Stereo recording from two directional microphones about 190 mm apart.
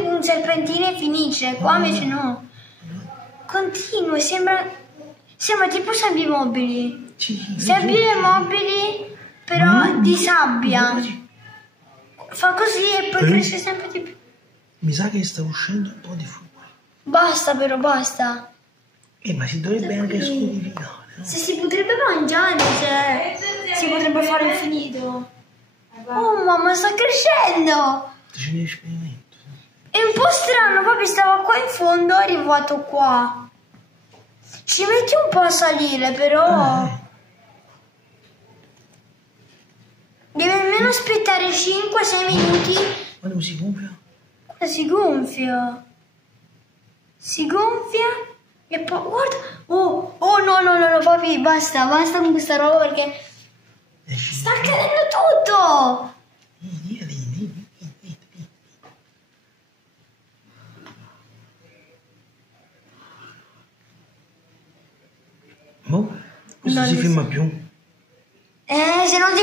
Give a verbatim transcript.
un serpentino e finisce, qua invece no. Continua, sembra, sembra tipo sabbie mobili. Sabbie mobili, però di sabbia. Fa così e poi cresce sempre di più. Mi sa che sta uscendo un po' di fumo. Basta però, basta. Eh, ma si dovrebbe anche scudificare. No? Se si potrebbe mangiare, cioè, si potrebbe fare infinito. Oh mamma, sta crescendo! C'è un esperimento. È un po' strano, proprio stava qua in fondo, è arrivato qua. Ci metti un po' a salire, però... Eh. Deve almeno aspettare cinque sei minuti. Quando si gonfia? Quando si gonfia. Si gonfia e poi... Guarda! Oh, oh no, no, no, no, papi, basta, basta con questa roba perché... Sta cadendo tutto! Oh, questo non si filma più. Eh, se non ti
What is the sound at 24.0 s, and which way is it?
A woman's voice, 15° left (ahead or behind).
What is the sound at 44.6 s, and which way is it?
A woman's voice, 15° left (ahead or behind).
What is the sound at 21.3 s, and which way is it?
Speech, 15° left (ahead or behind).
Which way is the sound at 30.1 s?
10° left (ahead or behind).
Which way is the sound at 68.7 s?
15° left (ahead or behind).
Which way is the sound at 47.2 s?
15° left (ahead or behind).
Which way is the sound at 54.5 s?
25° left (ahead or behind).